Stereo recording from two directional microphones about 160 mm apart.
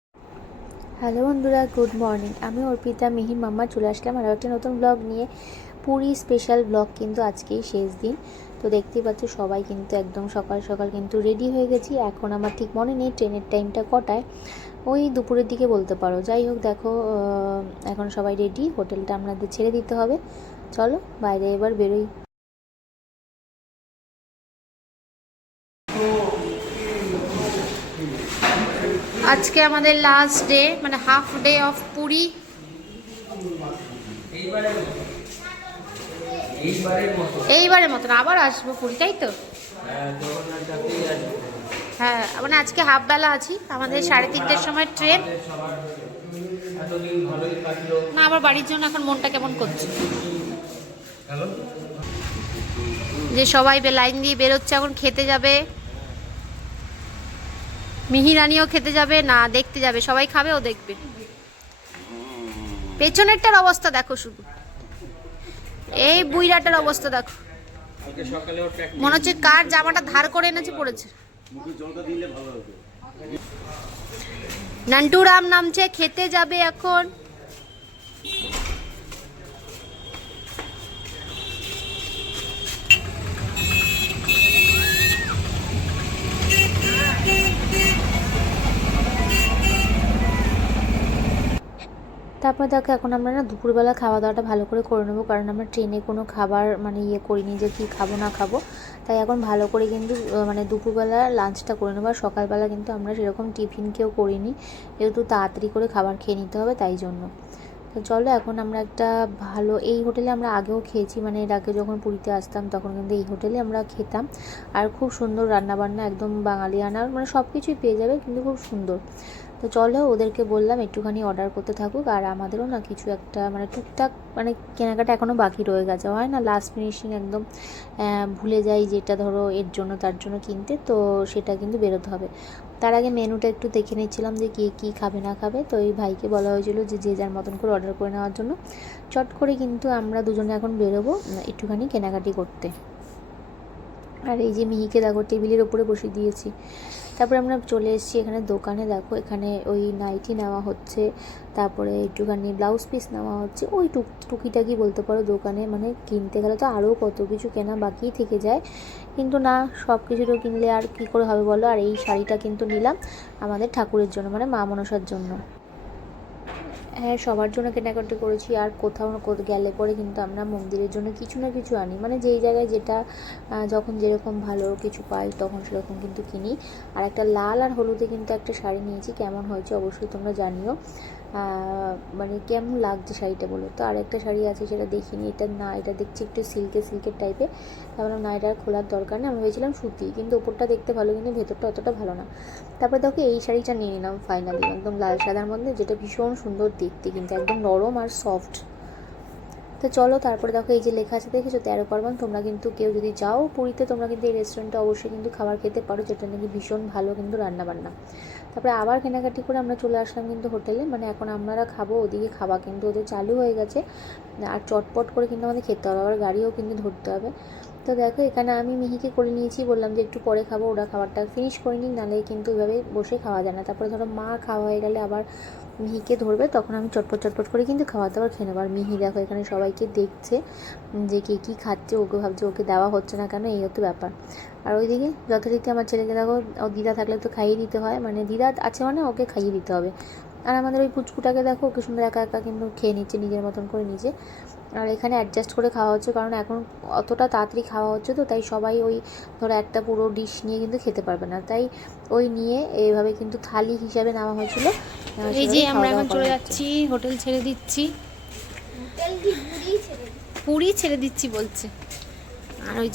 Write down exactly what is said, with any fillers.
Hello বন্ধুরা, good morning. আমি অর্পিতা মিহির মাম্মা চলে আসলাম আরও একটা নতুন ব্লগ নিয়ে। পুরী স্পেশাল ব্লগ, কিন্তু আজকেই শেষ দিন। তো দেখতেই পাচ্ছ সবাই কিন্তু একদম সকাল সকাল কিন্তু রেডি হয়ে গেছি। এখন আমার ঠিক মনে নেই ট্রেনের টাইমটা কটায়, ওই দুপুরের দিকে বলতে পারো। যাই হোক, দেখো এখন সবাই রেডি, হোটেলটা আপনাদের ছেড়ে দিতে হবে। চলো বাইরে এবার বেরোই। আজকে আমাদের লাস্ট ডে, মানে হাফ ডে অফ পুরী। এইবারের মতন আবার আসবো পুরী, তাই তো? হ্যাঁ, মানে আজকে হাফ বেলা আছি। আমাদের সাড়ে তিনটের সময় ট্রেন। না, আমার বাড়ির জন্য এখন মনটা কেমন করছে। যে সবাই লাইন দিয়ে বেরোচ্ছে, এখন খেতে যাবে। মিহিরানিও খেতে যাবে না, দেখতে যাবে। সবাই খাবে, ও দেখবে। পেছনেরটার অবস্থা দেখো, শুধু এই বুইরাটার অবস্থা দেখো। মনে হচ্ছে কার জামাটা ধার করে এনেছে পড়েছে। নান্টুরাম নামছে, খেতে যাবে এখন। তারপর দেখো এখন আমরা না দুপুরবেলা খাওয়া দাওয়াটা ভালো করে করে নেবো, কারণ আমরা ট্রেনে কোনো খাবার মানে ইয়ে করিনি যে কি খাবো না খাবো। তাই এখন ভালো করে কিন্তু মানে দুপুরবেলা লাঞ্চটা করে নেবো। আর সকালবেলা কিন্তু আমরা সেরকম টিফিন কেউ করিনি, যেহেতু তাড়াতাড়ি করে খাবার খেয়ে নিতে হবে, তাই জন্য। তো চলো এখন আমরা একটা ভালো, এই হোটেলে আমরা আগেও খেয়েছি, মানে এর আগে যখন পুরীতে আসতাম তখন কিন্তু এই হোটেলে আমরা খেতাম। আর খুব সুন্দর রান্নাবান্না, একদম বাঙালিয়ানা, মানে সব কিছুই পেয়ে যাবে, কিন্তু খুব সুন্দর। তো চলো ওদেরকে বললাম একটুখানি অর্ডার করতে থাকুক, আর আমাদেরও না কিছু একটা মানে টুকটাক মানে কেনাকাটা এখনও বাকি রয়ে গেছে, হয় না লাস্ট ফিনিশিং একদম ভুলে যাই, যেটা ধরো এর জন্য তার জন্য কিনতে, তো সেটা কিন্তু বেরোতে হবে। তার আগে মেনুটা একটু দেখে নিচ্ছিলাম যে কে কী খাবে না খাবে। তো এই ভাইকে বলা হয়েছিল যে যে যার মতন করে অর্ডার করে নেওয়ার জন্য। চট করে কিন্তু আমরা দুজনে এখন বেরোবো একটুখানি কেনাকাটি করতে। আর এই যে মিহিকে দেখো টেবিলের ওপরে বসে দিয়েছি। তারপরে আমরা চলে এসেছি এখানে দোকানে। দেখো এখানে ওই নাইটি নেওয়া হচ্ছে, তারপরে একটুখানি ব্লাউজ পিস নেওয়া হচ্ছে, ওই টুক টুকিটাকি বলতে পারো দোকানে। মানে কিনতে গেলে তো আরও কত কিছু কেনা বাকি থেকে যায়, কিন্তু না, সব কিছু তো কিনলে আর কী করে হবে বলো। আর এই শাড়িটা কিন্তু নিলাম আমাদের ঠাকুরের জন্য, মানে মা মনসার জন্য। হ্যাঁ, সবার জন্য কেনাকাটি করেছি। আর কোথাও গেলে পরে কিন্তু আমরা মন্দিরের জন্য কিছু না কিছু আনি, মানে যেই জায়গায় যেটা যখন যেরকম ভালো কিছু পাই তখন সেরকম কিন্তু কিনি। আর একটা লাল আর হলুদে কিন্তু একটা শাড়ি নিয়েছি, কেমন হয়েছে অবশ্যই তোমরা জানিও, মানে কেমন লাগছে শাড়িটা বলো তো। আর একটা শাড়ি আছে সেটা দেখিনি, এটা না, এটা দেখছি একটু সিল্কের সিল্কের টাইপের। তারপরে না, এটা খোলার দরকার নেই, আমি ভেবেছিলাম সুতি, কিন্তু ওপরটা দেখতে ভালো কিন্তু ভেতরটা অতটা ভালো না। তারপরে দেখো এই শাড়িটা নিয়ে নিলাম ফাইনালি, একদম লাল সাদার মধ্যে, যেটা ভীষণ সুন্দর দেখতে, কিন্তু একদম নরম আর সফট। তো চলো তারপরে দেখো এই যে লেখা আছে দেখেছো তেরো পার্বণ। তোমরা কিন্তু কেউ যদি যাও পুরীতে, তোমরা কিন্তু এই রেস্টুরেন্টে অবশ্যই কিন্তু খাবার খেতে পারো, যেটা নাকি ভীষণ ভালো কিন্তু রান্নাবান্না। তারপরে আবার কেনাকাটি করে আমরা চলে আসলাম কিন্তু হোটেলে, মানে এখন আমরা খাবো, ওদিকে খাওয়া কিন্তু ওদের চালু হয়ে গেছে। আর চটপট করে কিন্তু আমাদের খেতে হবে, আবার গাড়িও কিন্তু ধরতে হবে। তো দেখো এখানে আমি মিহিকে করে নিয়েছি, বললাম যে একটু পরে খাবো, ওরা খাবারটা ফিনিশ করে নিই, নাহলে কিন্তু ওইভাবে বসে খাওয়া যায় না। তারপরে ধরো মা খাওয়া হয়ে গেলে আবার মিহিকে ধরবে, তখন আমি চটপট চটপট করে কিন্তু খাওয়া দাওয়ার খেয়ে নেবো। আর মিহি দেখো এখানে সবাইকে দেখছে যে কে কী খাচ্ছে, ওকে ভাবছে ওকে দেওয়া হচ্ছে না কেন, এই হতো ব্যাপার। আর ওইদিকে যথারীতি আমার ছেলেকে দেখো, ও দিদা থাকলে তো খাইয়ে দিতে হয়, মানে দিদা আছে মানে ওকে খাইয়ে দিতে হবে। আর আমাদের ওই পুচকুটাকে দেখো ওকে সুন্দর একা একা কিন্তু খেয়ে নিচ্ছে নিজের মতন করে নিজে। আর এখানে অ্যাডজাস্ট করে খাওয়া হচ্ছে, কারণ এখন অতটা তাড়াতাড়ি খাওয়া হচ্ছে তো, তাই সবাই ওই ধরো একটা পুরো ডিশ নিয়ে কিন্তু খেতে পারবে না, তাই ওই নিয়ে এইভাবে কিন্তু থালি হিসাবে নেওয়া হয়েছিল। এই যে আমরা এখন চলে যাচ্ছি, হোটেল ছেড়ে দিচ্ছি, পুরী ছেড়ে দিচ্ছি বলছে। আর ওই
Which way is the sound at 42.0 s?
15° right (ahead or behind).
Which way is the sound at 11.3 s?
25° left (ahead or behind).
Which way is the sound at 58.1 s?
15° right (ahead or behind).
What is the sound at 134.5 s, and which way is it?
Speech, centre (ahead or behind).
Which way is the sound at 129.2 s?
Centre (ahead or behind).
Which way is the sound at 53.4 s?
15° right (ahead or behind).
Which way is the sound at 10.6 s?
Centre (ahead or behind).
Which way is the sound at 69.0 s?
15° right (ahead or behind).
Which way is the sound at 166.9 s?
20° left (ahead or behind).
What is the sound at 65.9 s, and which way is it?
Speech, 15° right (ahead or behind).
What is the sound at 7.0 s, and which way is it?
A woman's voice, 20° left (ahead or behind).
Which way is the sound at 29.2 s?
15° right (ahead or behind).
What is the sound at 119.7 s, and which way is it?
A woman's voice, 15° left (ahead or behind).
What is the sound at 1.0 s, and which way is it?
A woman's voice, 20° left (ahead or behind).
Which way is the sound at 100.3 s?
20° left (ahead or behind).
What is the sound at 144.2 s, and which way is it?
A woman's voice, 20° left (ahead or behind).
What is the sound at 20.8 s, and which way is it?
A woman's voice, 10° left (ahead or behind).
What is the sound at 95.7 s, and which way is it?
A woman's voice, 20° left (ahead or behind).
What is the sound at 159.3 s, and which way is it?
A woman's voice, 10° left (ahead or behind).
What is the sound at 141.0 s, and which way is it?
Speech, centre (ahead or behind).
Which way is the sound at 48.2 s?
40° right (ahead or behind).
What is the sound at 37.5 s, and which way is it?
A woman's voice, 20° right (ahead or behind).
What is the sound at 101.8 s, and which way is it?
A woman's voice, 10° left (ahead or behind).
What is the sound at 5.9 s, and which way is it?
Speech, centre (ahead or behind).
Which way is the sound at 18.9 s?
20° left (ahead or behind).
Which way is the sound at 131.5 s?
20° left (ahead or behind).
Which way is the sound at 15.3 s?
20° left (ahead or behind).